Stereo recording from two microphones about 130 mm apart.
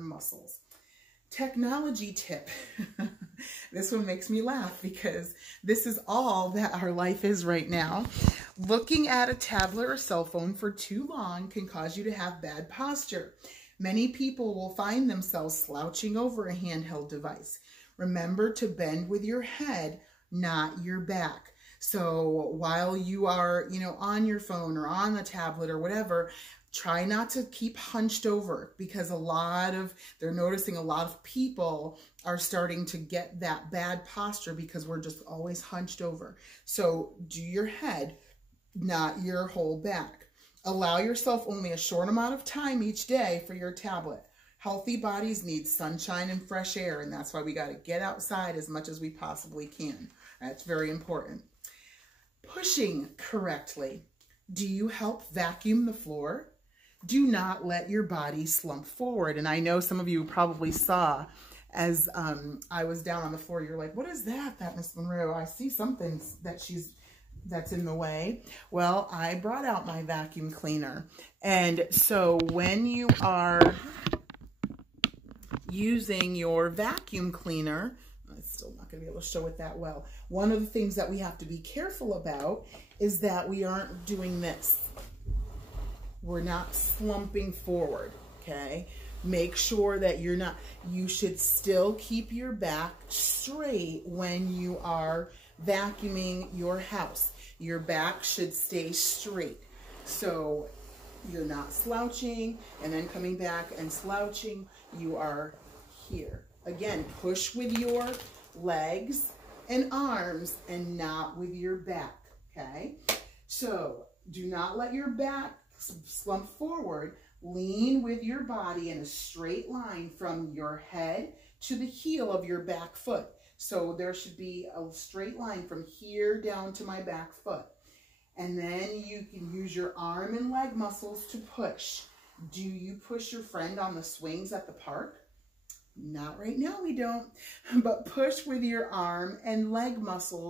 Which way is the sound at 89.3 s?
5° left (ahead or behind).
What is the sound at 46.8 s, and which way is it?
Speech, 5° right (ahead or behind).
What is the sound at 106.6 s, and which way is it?
Speech, 5° right (ahead or behind).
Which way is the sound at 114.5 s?
15° right (ahead or behind).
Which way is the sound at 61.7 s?
15° right (ahead or behind).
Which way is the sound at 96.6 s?
Centre (ahead or behind).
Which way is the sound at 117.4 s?
5° right (ahead or behind).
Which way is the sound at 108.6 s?
10° right (ahead or behind).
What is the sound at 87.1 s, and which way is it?
Speech, 15° left (ahead or behind).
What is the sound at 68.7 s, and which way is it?
Speech, 5° right (ahead or behind).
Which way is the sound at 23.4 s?
Centre (ahead or behind).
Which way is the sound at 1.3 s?
15° right (ahead or behind).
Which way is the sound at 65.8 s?
20° left (ahead or behind).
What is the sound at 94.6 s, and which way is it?
Speech, 5° left (ahead or behind).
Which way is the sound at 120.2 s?
10° right (ahead or behind).